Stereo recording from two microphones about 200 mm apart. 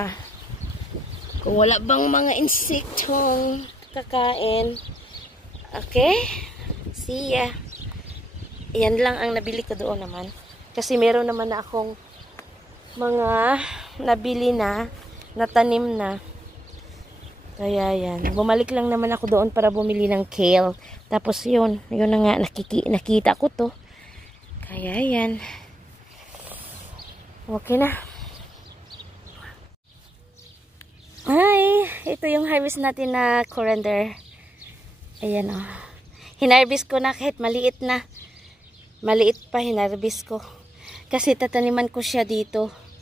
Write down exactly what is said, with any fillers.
Kung wala bang mga insektong kakain. Okay? See ya. Yan lang ang nabili ko doon naman. Kasi meron naman na akong mga nabili na, natanim na. Kaya yan. Bumalik lang naman ako doon para bumili ng kale. Tapos yun. Yun na nga. Nakiki nakita ko to. Kaya yan. Okay na. Ay, ito yung harvest natin na coriander. Ayan o. Oh. Hinarvest ko na kahit maliit na. Maliit pa, hinarvest ko. Kasi tataniman ko siya dito.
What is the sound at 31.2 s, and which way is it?
A woman's voice, 10° right (ahead or behind).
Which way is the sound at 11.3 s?
15° right (ahead or behind).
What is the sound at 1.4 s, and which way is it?
Speech, 35° left (ahead or behind).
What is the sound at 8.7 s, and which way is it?
Speech, 5° left (ahead or behind).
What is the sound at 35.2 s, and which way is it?
A woman's voice, 10° right (ahead or behind).